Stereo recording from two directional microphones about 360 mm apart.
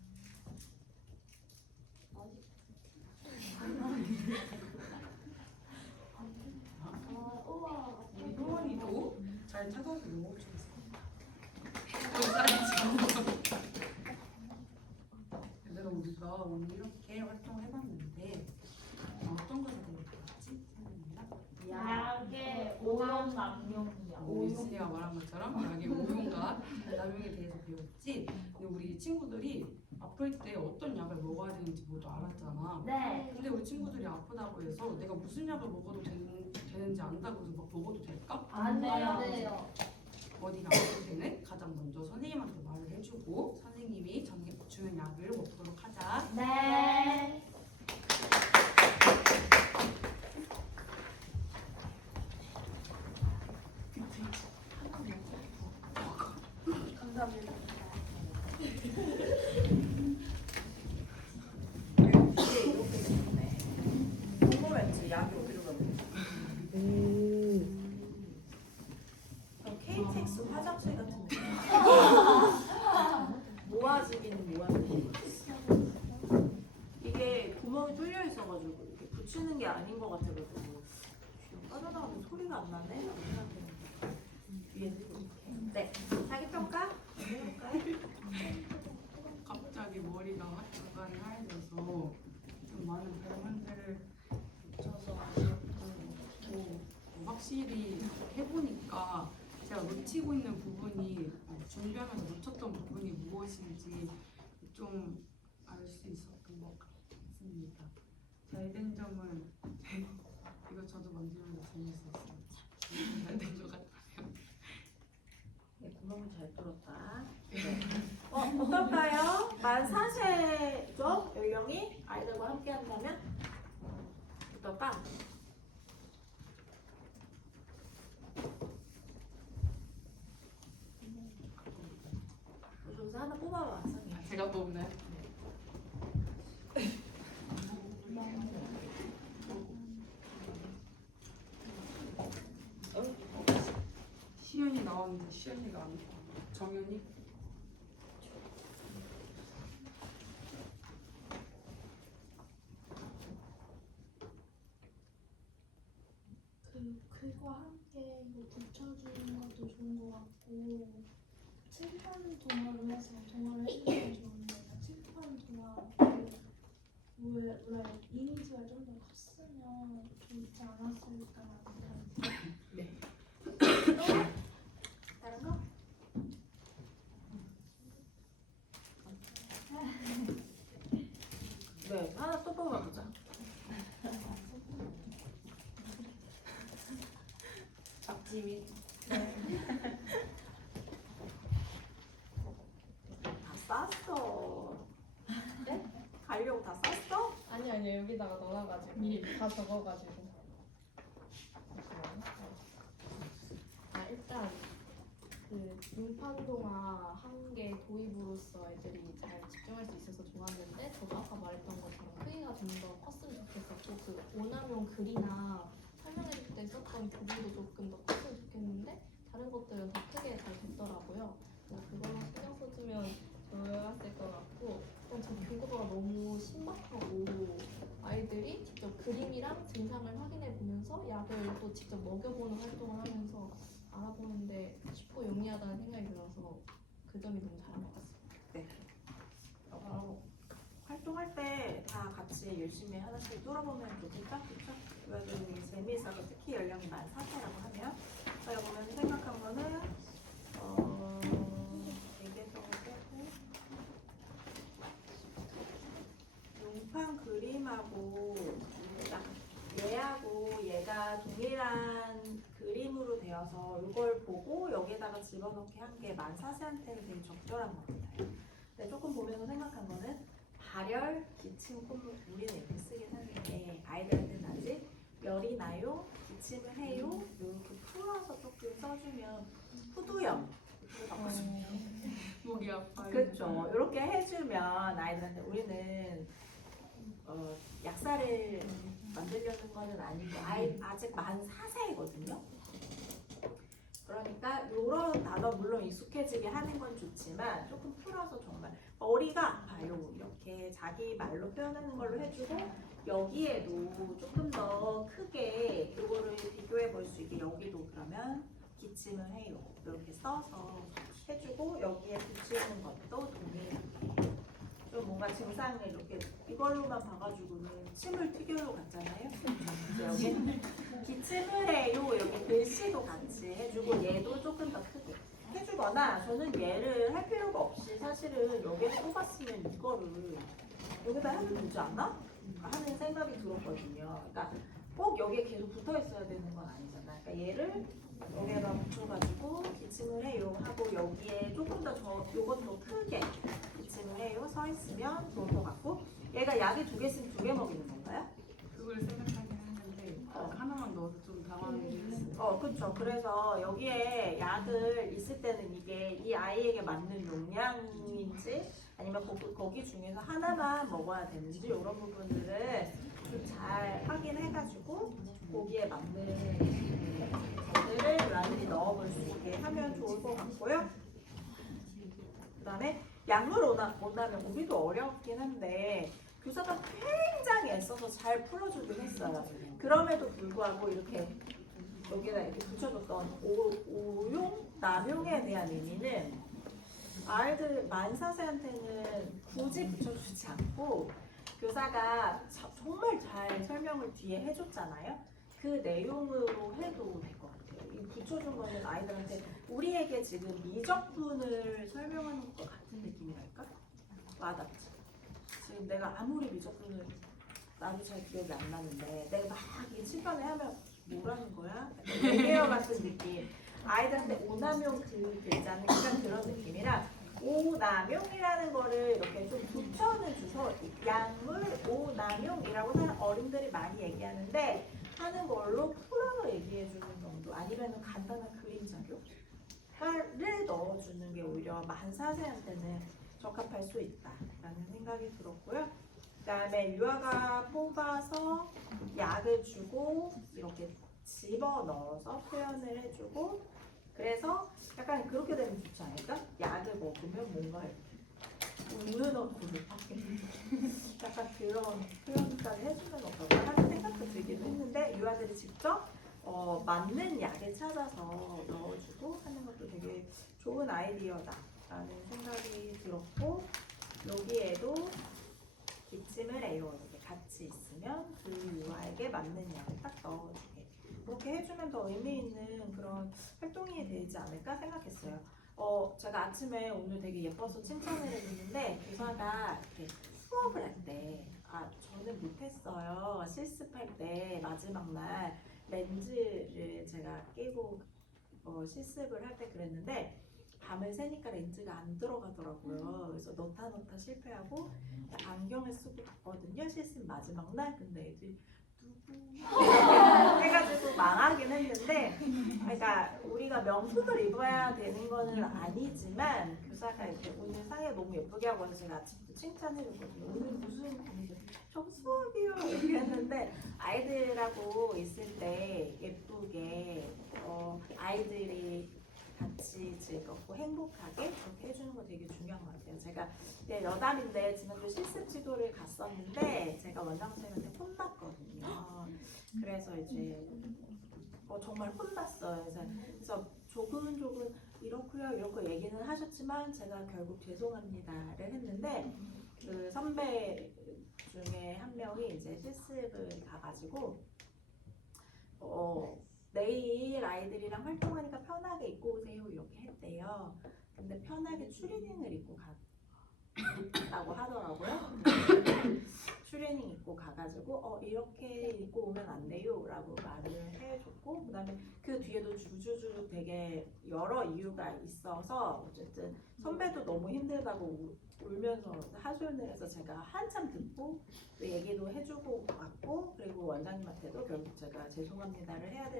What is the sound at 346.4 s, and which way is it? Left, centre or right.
A woman's voice, centre.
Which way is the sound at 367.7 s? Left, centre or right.
Centre.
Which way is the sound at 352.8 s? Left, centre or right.
Centre.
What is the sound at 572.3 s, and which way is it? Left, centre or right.
Speech, centre.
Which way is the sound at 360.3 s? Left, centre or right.
Centre.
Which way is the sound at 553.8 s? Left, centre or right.
Centre.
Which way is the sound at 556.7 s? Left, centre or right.
Centre.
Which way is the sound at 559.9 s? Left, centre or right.
Centre.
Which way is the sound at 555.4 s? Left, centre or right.
Centre.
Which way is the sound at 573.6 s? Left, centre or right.
Centre.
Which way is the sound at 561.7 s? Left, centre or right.
Centre.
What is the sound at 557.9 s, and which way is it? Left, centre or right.
Speech, centre.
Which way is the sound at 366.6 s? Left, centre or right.
Left.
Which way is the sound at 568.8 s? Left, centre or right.
Centre.